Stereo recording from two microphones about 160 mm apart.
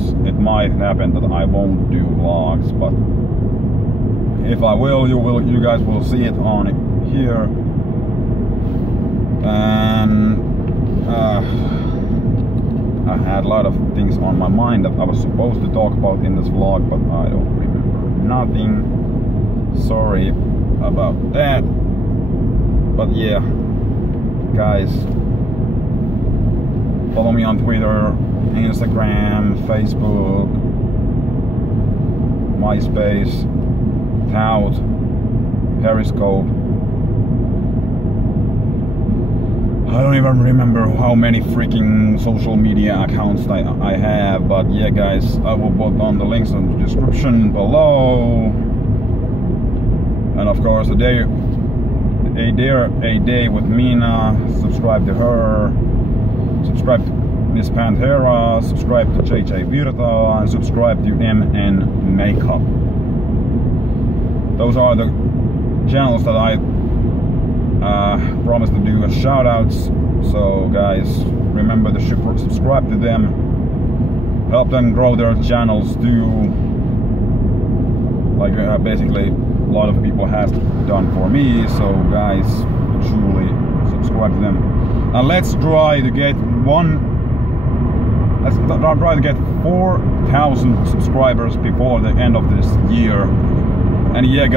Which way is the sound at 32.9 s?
40° right (ahead or behind).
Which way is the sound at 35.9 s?
40° right (ahead or behind).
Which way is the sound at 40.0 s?
40° right (ahead or behind).